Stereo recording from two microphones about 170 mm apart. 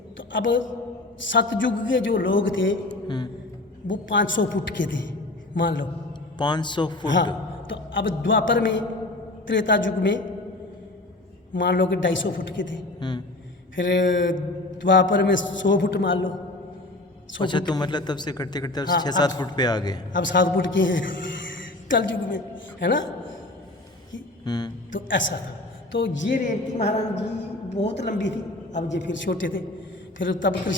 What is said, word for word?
तो अब सतयुग के जो लोग थे वो पाँच सौ फुट के थे, मान लो पाँच सौ फुट। हाँ, तो अब द्वापर में, त्रेता युग में मान लो कि ढाई सौ फुट के थे, फिर द्वापर में सौ फुट मान लो। अच्छा, तो मतलब तब से करते करते हाँ, छः सात फुट पे आ गए, अब सात फुट के हैं कल युग में, है ना। तो ऐसा था। तो ये रेवती महाराज जी बहुत लंबी थी, अब ये फिर छोटे थे, फिर तब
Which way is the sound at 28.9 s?
90° left.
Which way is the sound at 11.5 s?
90° left.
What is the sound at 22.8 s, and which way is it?
A woman's voice, 90° left.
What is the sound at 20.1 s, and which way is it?
A woman's voice, 90° left.